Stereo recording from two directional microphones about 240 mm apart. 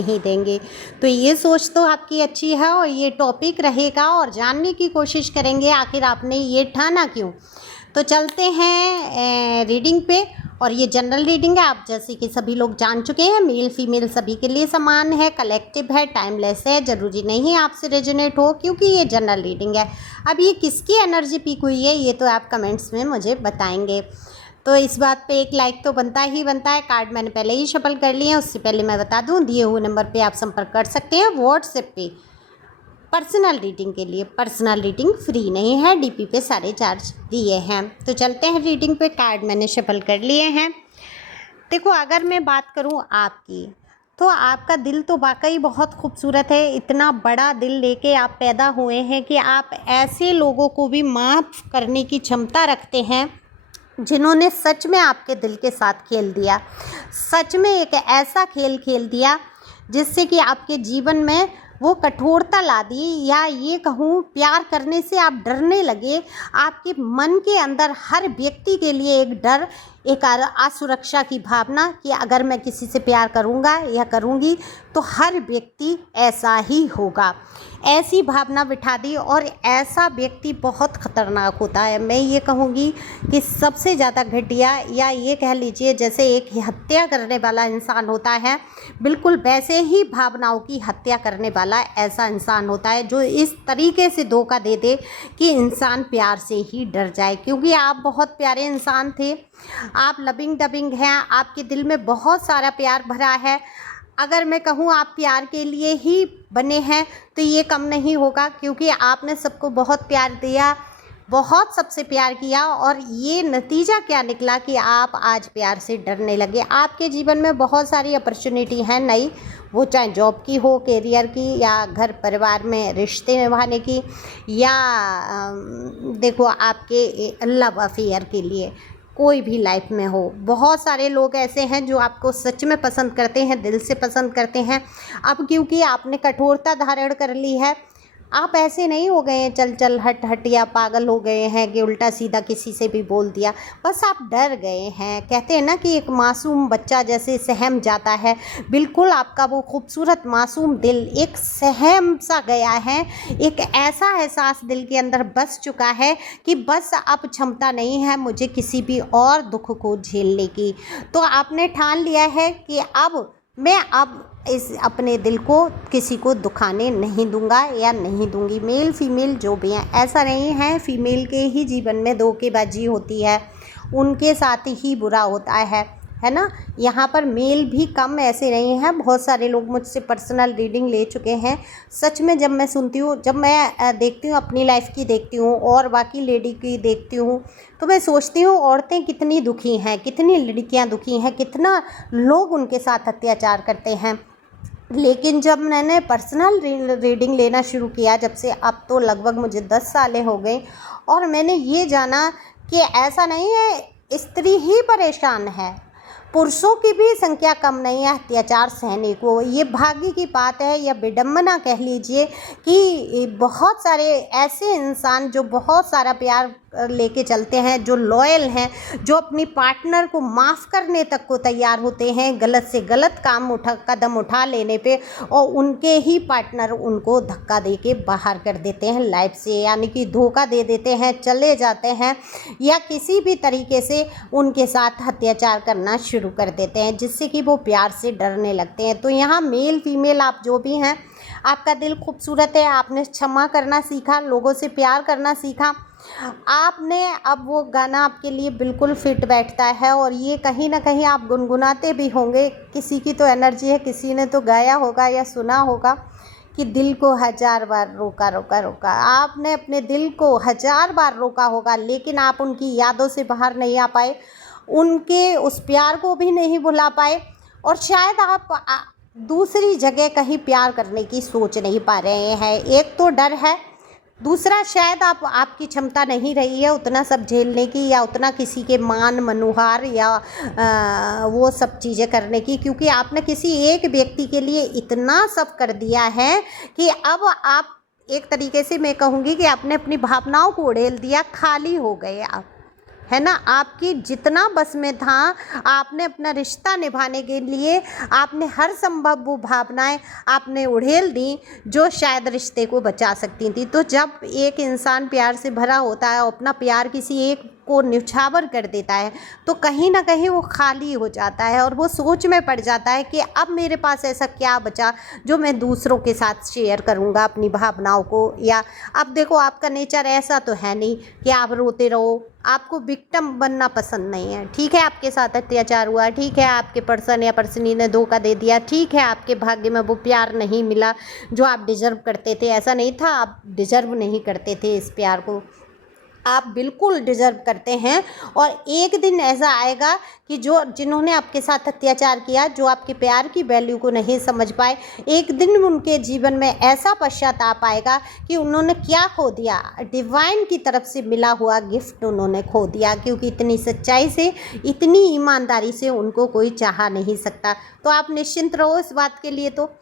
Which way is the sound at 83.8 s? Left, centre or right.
Centre.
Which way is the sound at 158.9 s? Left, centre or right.
Centre.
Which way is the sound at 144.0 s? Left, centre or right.
Centre.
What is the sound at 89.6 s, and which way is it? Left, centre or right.
A woman's voice, centre.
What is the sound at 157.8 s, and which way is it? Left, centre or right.
A woman's voice, centre.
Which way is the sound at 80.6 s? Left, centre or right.
Centre.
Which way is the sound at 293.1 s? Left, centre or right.
Centre.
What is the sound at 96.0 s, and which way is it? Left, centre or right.
A woman's voice, left.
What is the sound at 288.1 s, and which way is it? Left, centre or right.
A woman's voice, centre.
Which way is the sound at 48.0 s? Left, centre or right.
Left.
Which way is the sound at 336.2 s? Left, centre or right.
Centre.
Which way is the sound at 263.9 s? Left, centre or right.
Centre.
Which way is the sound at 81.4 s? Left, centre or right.
Left.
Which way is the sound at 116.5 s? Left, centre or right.
Left.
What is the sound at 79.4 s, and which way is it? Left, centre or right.
A woman's voice, centre.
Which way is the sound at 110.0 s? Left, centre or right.
Centre.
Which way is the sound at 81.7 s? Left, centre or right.
Centre.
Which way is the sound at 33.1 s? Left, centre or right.
Left.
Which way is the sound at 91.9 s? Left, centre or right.
Centre.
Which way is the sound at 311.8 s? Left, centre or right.
Centre.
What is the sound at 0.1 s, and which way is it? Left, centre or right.
A child's voice, left.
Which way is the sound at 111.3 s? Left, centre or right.
Centre.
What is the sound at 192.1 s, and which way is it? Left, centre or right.
A woman's voice, centre.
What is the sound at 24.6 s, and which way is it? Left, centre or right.
A woman's voice, centre.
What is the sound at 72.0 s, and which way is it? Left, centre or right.
A woman's voice, centre.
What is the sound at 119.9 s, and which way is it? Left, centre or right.
A woman's voice, centre.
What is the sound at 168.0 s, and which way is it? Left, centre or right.
A woman's voice, centre.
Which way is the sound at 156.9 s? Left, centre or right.
Centre.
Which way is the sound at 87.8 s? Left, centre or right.
Centre.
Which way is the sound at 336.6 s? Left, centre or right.
Centre.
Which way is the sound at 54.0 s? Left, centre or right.
Centre.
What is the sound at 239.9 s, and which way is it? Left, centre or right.
A woman's voice, centre.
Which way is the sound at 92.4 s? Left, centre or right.
Centre.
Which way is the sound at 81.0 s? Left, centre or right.
Centre.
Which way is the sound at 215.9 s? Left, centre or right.
Centre.